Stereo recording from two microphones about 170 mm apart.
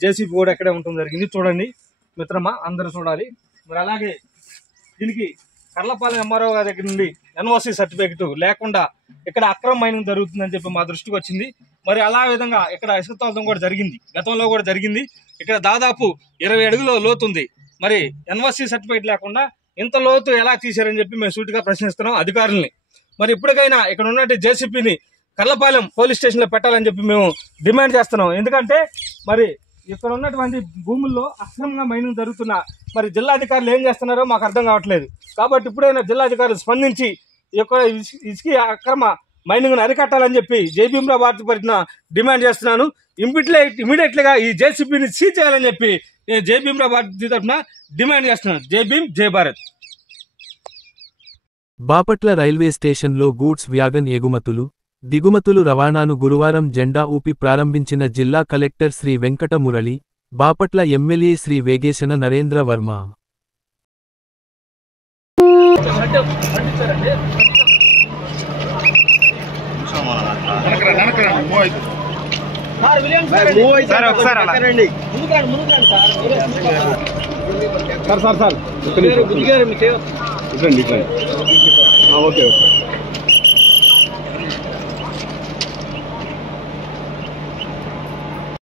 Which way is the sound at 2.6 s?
25° left (ahead or behind).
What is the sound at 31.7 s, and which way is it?
A man's voice, 30° left (ahead or behind).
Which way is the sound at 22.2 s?
45° left (ahead or behind).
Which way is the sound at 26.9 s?
30° left (ahead or behind).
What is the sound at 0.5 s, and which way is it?
Speech, 15° left (ahead or behind).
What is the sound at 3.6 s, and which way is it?
Speech, 45° left (ahead or behind).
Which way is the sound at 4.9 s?
60° left (ahead or behind).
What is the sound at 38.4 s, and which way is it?
A man's voice, 35° left (ahead or behind).